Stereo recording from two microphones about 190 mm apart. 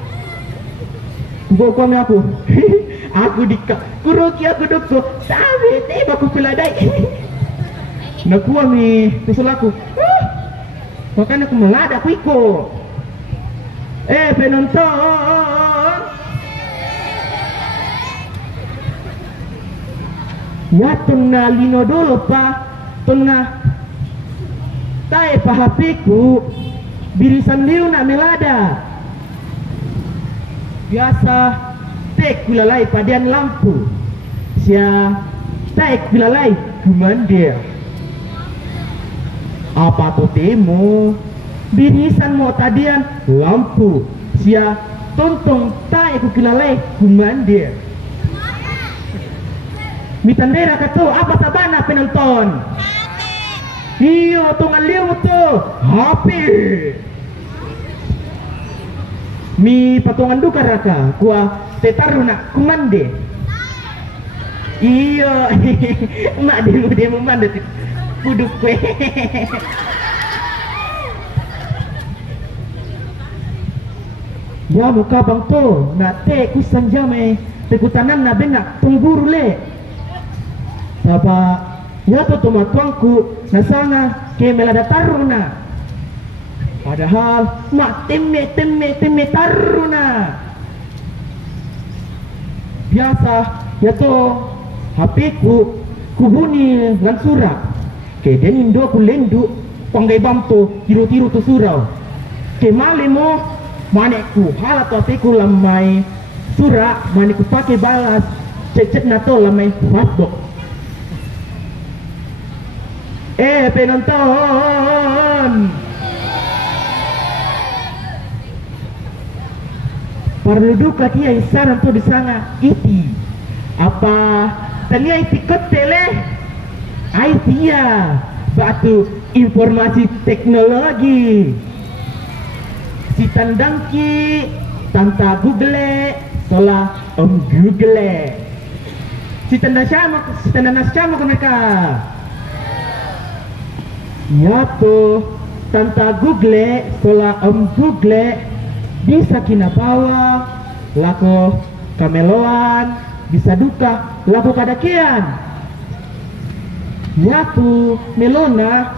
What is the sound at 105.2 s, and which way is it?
Speech, 40° right (ahead or behind).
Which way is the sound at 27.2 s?
40° right (ahead or behind).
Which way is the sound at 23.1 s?
40° right (ahead or behind).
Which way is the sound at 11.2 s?
40° right (ahead or behind).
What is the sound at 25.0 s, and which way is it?
A man's voice, 40° right (ahead or behind).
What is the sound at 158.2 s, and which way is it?
Speech, 40° right (ahead or behind).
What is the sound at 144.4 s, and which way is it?
Speech, 40° right (ahead or behind).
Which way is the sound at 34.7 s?
40° right (ahead or behind).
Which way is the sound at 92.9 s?
40° right (ahead or behind).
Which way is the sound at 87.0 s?
40° right (ahead or behind).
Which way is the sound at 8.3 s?
40° right (ahead or behind).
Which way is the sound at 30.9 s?
40° right (ahead or behind).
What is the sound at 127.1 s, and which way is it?
A man's voice, 40° right (ahead or behind).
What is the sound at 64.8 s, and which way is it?
Speech, 40° right (ahead or behind).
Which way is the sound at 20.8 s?
40° right (ahead or behind).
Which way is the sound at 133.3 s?
40° right (ahead or behind).